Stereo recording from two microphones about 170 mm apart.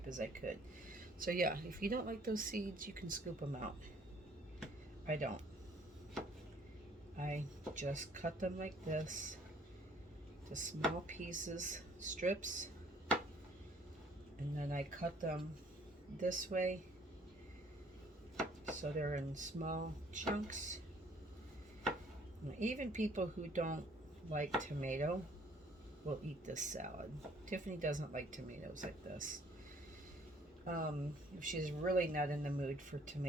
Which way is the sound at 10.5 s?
50° right (ahead or behind).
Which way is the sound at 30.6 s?
55° right (ahead or behind).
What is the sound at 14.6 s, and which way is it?
Speech, 50° right (ahead or behind).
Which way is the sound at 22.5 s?
45° right (ahead or behind).